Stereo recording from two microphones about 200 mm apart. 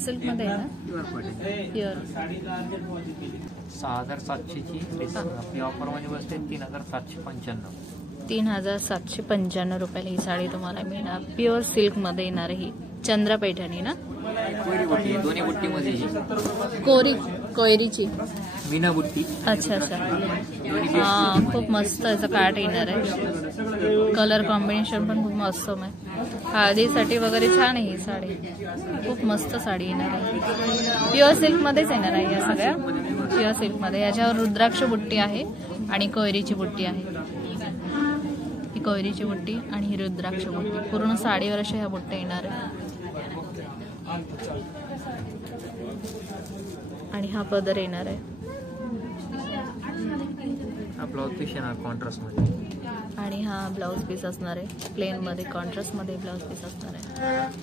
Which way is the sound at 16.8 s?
25° right (ahead or behind).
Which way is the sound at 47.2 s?
10° right (ahead or behind).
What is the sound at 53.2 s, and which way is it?
Speech, 5° right (ahead or behind).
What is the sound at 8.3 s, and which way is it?
A woman's voice, centre (ahead or behind).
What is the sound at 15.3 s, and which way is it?
A woman's voice, centre (ahead or behind).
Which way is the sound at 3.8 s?
15° left (ahead or behind).